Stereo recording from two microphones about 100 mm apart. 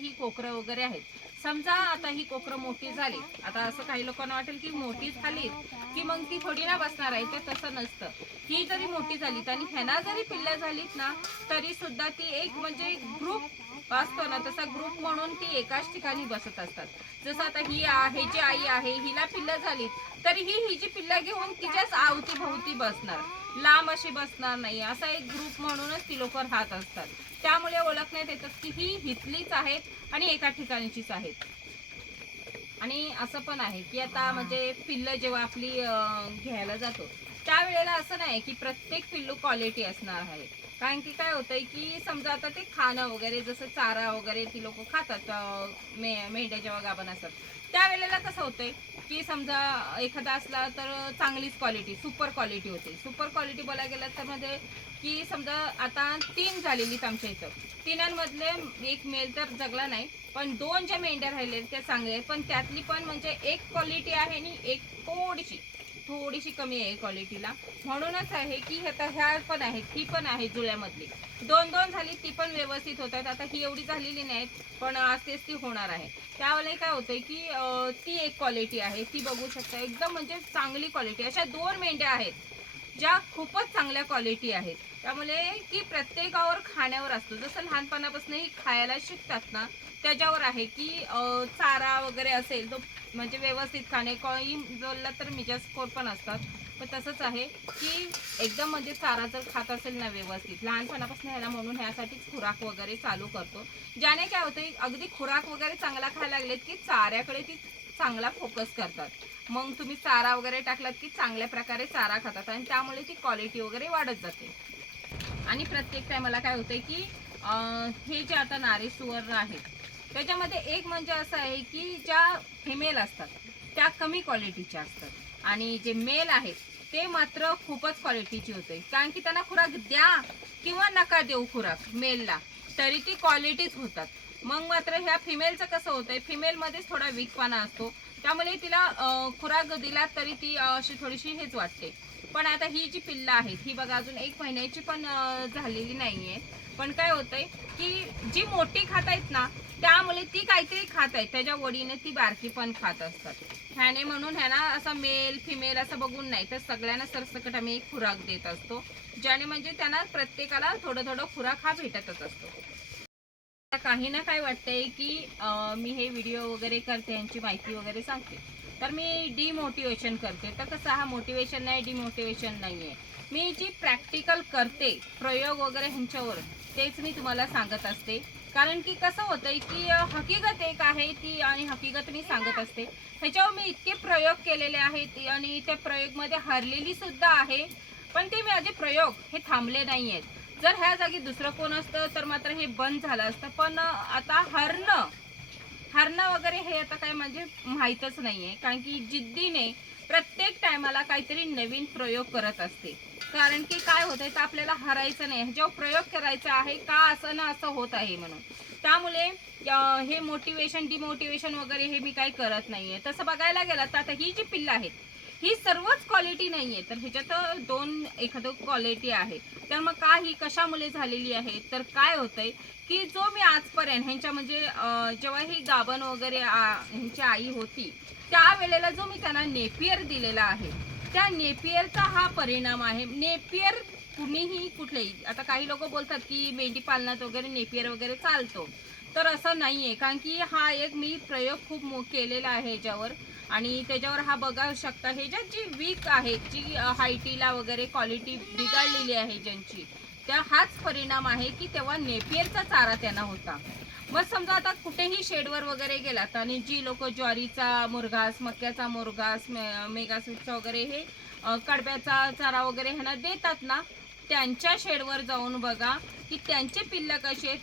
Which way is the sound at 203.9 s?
15° left (ahead or behind).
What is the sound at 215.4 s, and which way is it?
A woman's voice, 15° left (ahead or behind).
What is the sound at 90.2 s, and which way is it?
A woman's voice, 30° right (ahead or behind).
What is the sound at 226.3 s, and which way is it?
A woman's voice, 30° right (ahead or behind).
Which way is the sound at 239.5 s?
35° right (ahead or behind).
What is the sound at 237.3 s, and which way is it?
A woman's voice, 30° right (ahead or behind).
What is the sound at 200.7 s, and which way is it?
A woman's voice, 15° left (ahead or behind).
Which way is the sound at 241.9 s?
35° right (ahead or behind).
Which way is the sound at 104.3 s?
25° right (ahead or behind).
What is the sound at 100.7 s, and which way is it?
Speech, 15° right (ahead or behind).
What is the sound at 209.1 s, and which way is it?
A woman's voice, 15° left (ahead or behind).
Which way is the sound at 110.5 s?
30° right (ahead or behind).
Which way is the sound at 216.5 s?
25° right (ahead or behind).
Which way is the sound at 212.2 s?
15° left (ahead or behind).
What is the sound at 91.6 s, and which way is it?
A woman's voice, 20° right (ahead or behind).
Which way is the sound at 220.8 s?
30° right (ahead or behind).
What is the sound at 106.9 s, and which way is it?
A woman's voice, 25° right (ahead or behind).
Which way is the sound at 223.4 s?
25° right (ahead or behind).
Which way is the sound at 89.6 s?
10° left (ahead or behind).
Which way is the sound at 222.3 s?
25° right (ahead or behind).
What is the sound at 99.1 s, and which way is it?
A woman's voice, 30° right (ahead or behind).